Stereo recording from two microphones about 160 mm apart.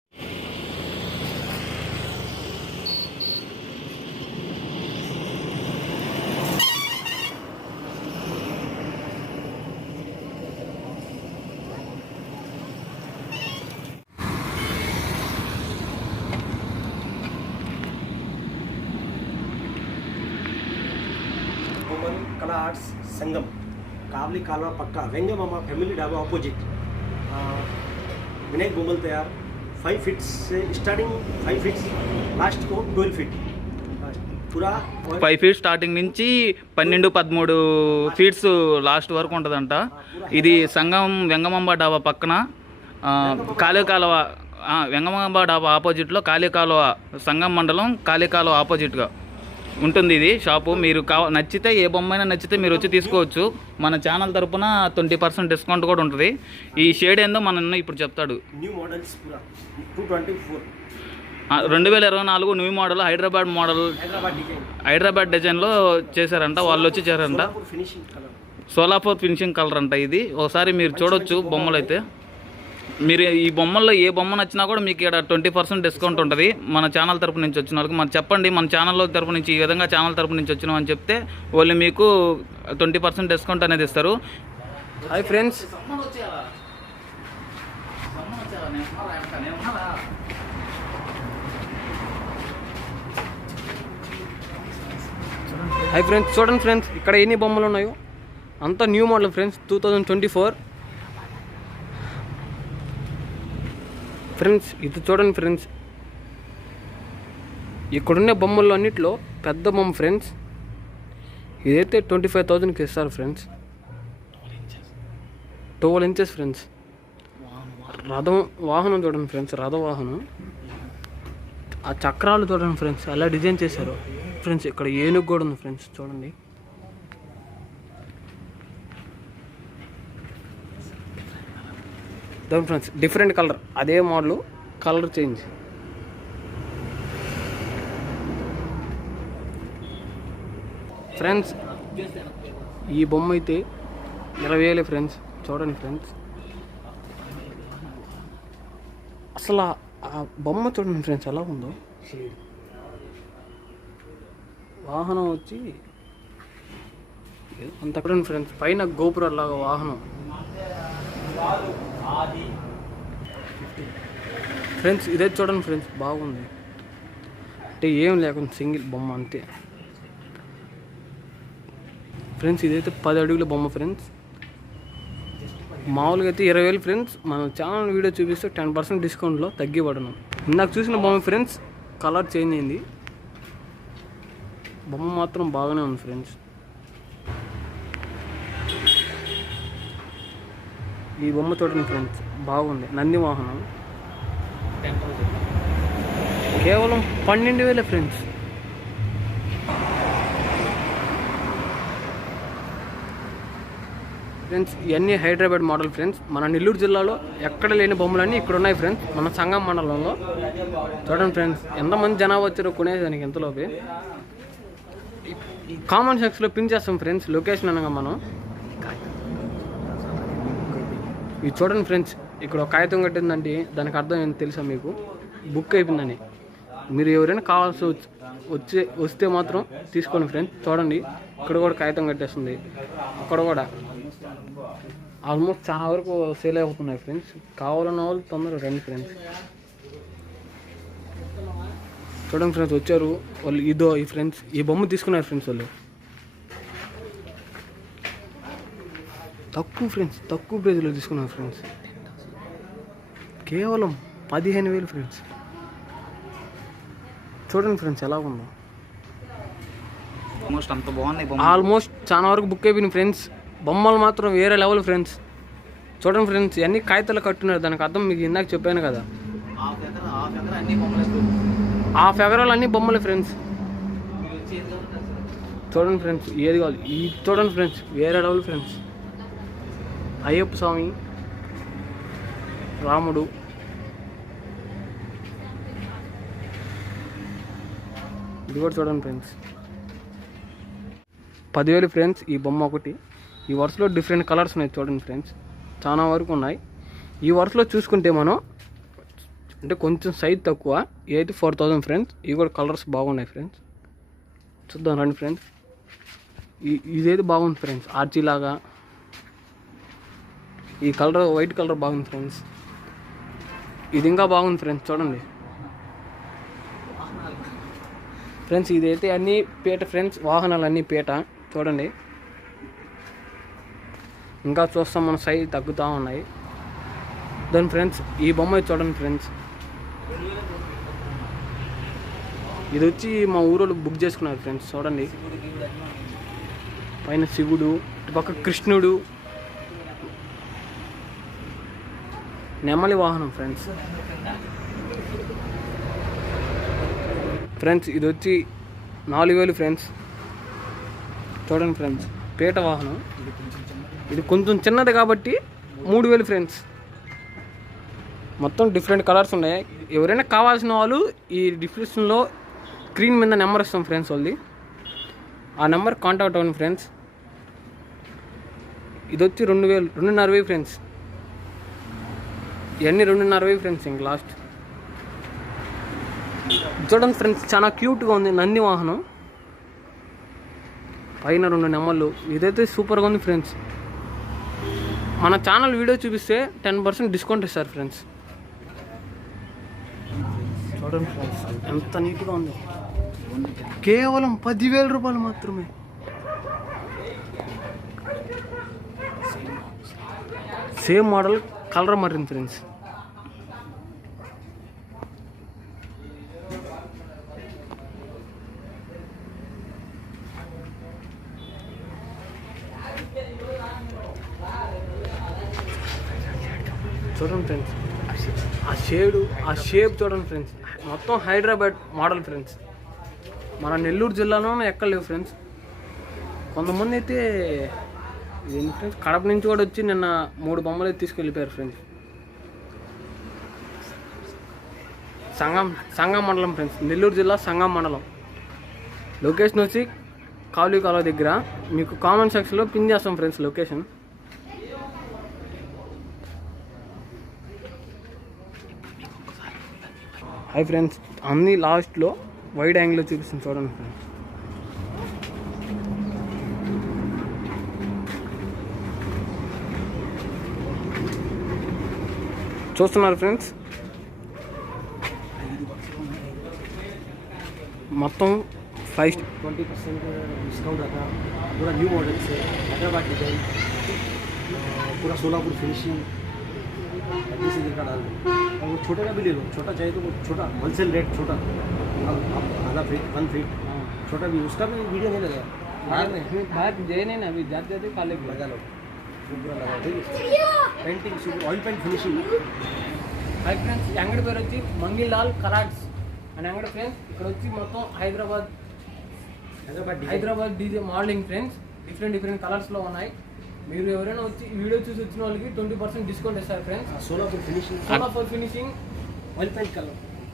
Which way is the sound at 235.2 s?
Centre (ahead or behind).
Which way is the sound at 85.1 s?
Centre (ahead or behind).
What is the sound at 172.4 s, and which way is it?
Speech, centre (ahead or behind).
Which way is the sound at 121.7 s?
5° right (ahead or behind).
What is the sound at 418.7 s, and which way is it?
Speech, centre (ahead or behind).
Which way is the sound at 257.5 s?
20° right (ahead or behind).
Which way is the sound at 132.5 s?
10° right (ahead or behind).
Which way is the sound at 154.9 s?
15° right (ahead or behind).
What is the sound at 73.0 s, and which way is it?
Speech, 5° right (ahead or behind).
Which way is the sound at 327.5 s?
15° right (ahead or behind).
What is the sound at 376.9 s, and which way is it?
Speech, 20° right (ahead or behind).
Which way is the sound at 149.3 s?
25° right (ahead or behind).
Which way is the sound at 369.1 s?
10° right (ahead or behind).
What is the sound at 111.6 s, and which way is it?
Speech, 5° left (ahead or behind).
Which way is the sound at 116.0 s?
Centre (ahead or behind).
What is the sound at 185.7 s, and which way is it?
Speech, centre (ahead or behind).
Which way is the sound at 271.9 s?
10° right (ahead or behind).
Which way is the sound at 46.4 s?
10° right (ahead or behind).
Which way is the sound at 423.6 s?
Centre (ahead or behind).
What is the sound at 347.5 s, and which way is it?
Speech, centre (ahead or behind).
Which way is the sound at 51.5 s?
20° right (ahead or behind).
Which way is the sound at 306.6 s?
10° right (ahead or behind).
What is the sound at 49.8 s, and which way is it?
A man's voice, 5° right (ahead or behind).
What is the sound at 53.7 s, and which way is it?
Speech, 30° right (ahead or behind).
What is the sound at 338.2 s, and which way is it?
Speech, centre (ahead or behind).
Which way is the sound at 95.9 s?
Centre (ahead or behind).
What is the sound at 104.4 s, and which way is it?
Speech, 5° right (ahead or behind).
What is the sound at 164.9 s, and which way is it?
Speech, centre (ahead or behind).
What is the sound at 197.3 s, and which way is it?
Speech, 10° right (ahead or behind).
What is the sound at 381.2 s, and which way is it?
Speech, 10° right (ahead or behind).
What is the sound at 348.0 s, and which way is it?
Speech, 5° right (ahead or behind).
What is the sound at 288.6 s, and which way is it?
Speech, 15° right (ahead or behind).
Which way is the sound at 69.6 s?
5° right (ahead or behind).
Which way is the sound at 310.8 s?
5° right (ahead or behind).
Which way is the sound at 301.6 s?
5° right (ahead or behind).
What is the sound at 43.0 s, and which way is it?
Speech, 30° right (ahead or behind).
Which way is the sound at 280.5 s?
15° right (ahead or behind).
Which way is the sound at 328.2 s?
Centre (ahead or behind).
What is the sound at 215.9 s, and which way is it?
Speech, 5° right (ahead or behind).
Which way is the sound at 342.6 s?
15° right (ahead or behind).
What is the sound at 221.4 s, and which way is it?
Speech, centre (ahead or behind).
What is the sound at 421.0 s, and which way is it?
A man's voice, centre (ahead or behind).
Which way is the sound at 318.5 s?
Centre (ahead or behind).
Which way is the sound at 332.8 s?
Centre (ahead or behind).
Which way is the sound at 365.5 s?
5° right (ahead or behind).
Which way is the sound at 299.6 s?
5° right (ahead or behind).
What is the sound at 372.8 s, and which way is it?
Speech, 10° right (ahead or behind).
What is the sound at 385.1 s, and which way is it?
Speech, 5° right (ahead or behind).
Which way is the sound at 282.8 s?
10° left (ahead or behind).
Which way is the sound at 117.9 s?
5° right (ahead or behind).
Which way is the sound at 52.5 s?
10° right (ahead or behind).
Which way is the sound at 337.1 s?
10° right (ahead or behind).